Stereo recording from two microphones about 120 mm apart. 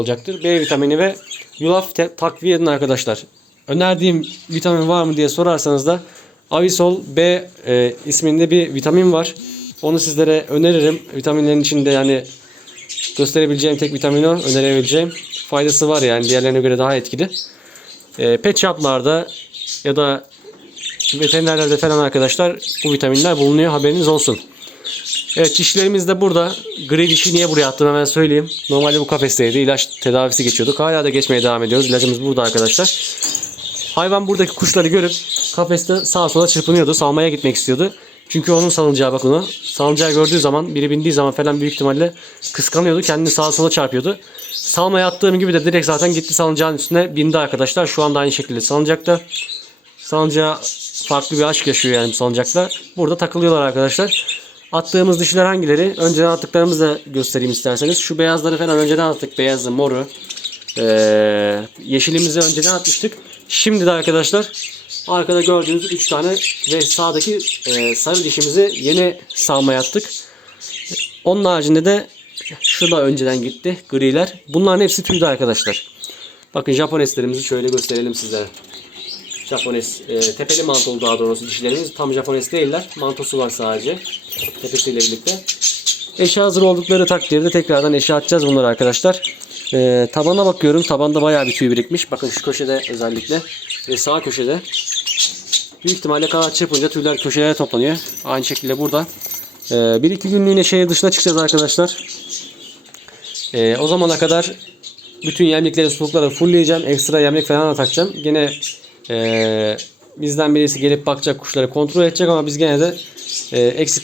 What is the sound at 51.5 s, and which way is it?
Speech, 15° right (ahead or behind).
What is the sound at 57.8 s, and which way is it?
Speech, 20° right (ahead or behind).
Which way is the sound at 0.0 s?
5° right (ahead or behind).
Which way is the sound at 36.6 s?
20° right (ahead or behind).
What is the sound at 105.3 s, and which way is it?
Speech, centre (ahead or behind).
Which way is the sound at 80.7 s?
60° left (ahead or behind).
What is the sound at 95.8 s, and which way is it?
Speech, 40° left (ahead or behind).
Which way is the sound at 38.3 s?
5° right (ahead or behind).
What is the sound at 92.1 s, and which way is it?
Speech, 30° left (ahead or behind).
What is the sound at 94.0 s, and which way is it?
Speech, 45° left (ahead or behind).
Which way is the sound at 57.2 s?
25° right (ahead or behind).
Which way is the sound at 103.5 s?
5° right (ahead or behind).